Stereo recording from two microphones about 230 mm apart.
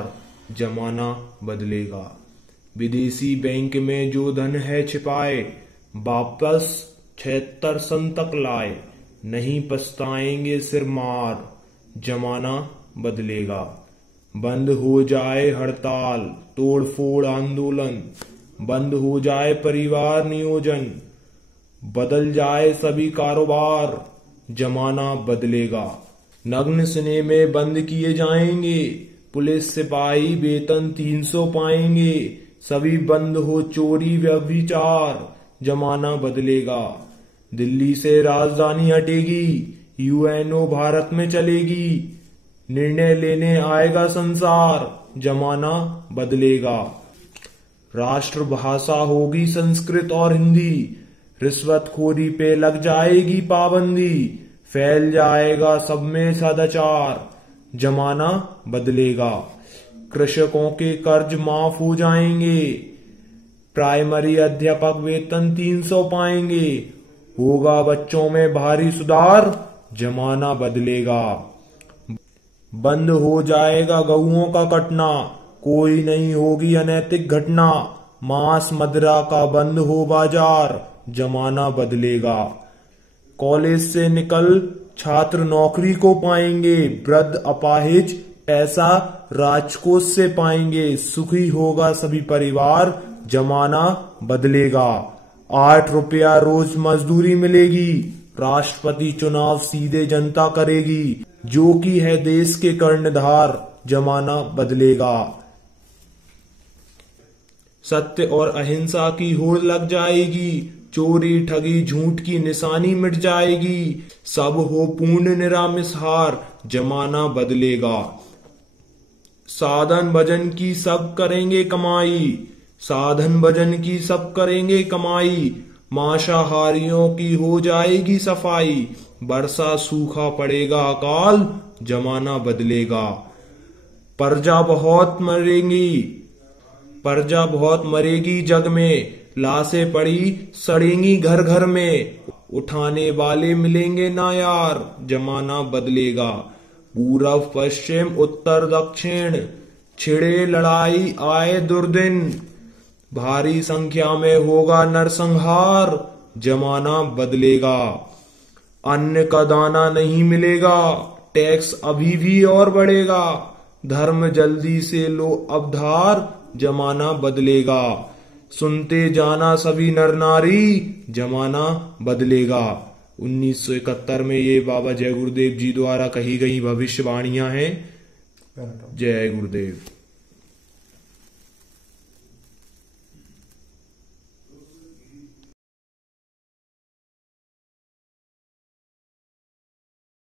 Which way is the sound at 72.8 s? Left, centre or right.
Centre.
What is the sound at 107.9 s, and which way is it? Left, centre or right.
Speech, centre.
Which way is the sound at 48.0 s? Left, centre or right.
Centre.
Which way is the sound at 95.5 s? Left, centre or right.
Centre.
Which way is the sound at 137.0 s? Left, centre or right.
Centre.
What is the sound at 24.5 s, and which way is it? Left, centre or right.
Mantra, centre.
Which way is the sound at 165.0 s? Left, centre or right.
Centre.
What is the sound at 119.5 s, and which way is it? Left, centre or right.
A man's voice, centre.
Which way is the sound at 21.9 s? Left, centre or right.
Centre.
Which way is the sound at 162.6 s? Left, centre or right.
Centre.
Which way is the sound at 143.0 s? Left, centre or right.
Centre.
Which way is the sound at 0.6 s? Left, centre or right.
Centre.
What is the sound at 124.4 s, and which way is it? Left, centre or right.
A man's voice, centre.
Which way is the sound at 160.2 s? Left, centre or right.
Centre.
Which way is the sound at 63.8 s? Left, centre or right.
Centre.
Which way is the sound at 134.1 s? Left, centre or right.
Centre.